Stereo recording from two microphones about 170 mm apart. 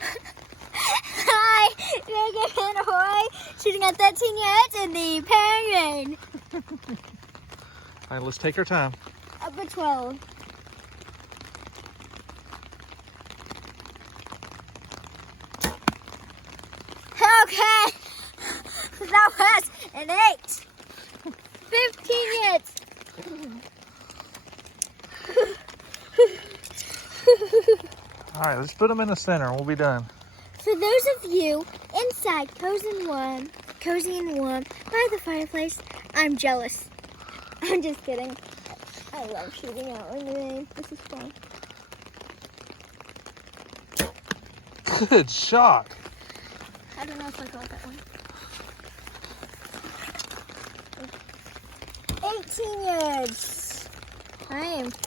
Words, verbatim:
Hi, Megan and Ahoy, shooting at thirteen yards in the pouring rain. All right, let's take our time. Up at twelve. Okay, that was an eight. fifteen yards. All right, let's put them in the center and we'll be done. For those of you inside Cozy and Warm, Cozy and Warm by the fireplace, I'm jealous. I'm just kidding. I love shooting out in the rain. This is fun. Good shot. I don't know if I got that one. eighteen yards. I am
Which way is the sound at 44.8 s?
35° left (ahead or behind).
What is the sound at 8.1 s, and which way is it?
Speech, 25° left (ahead or behind).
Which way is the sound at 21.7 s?
Centre (ahead or behind).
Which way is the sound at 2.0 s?
15° left (ahead or behind).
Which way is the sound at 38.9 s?
Centre (ahead or behind).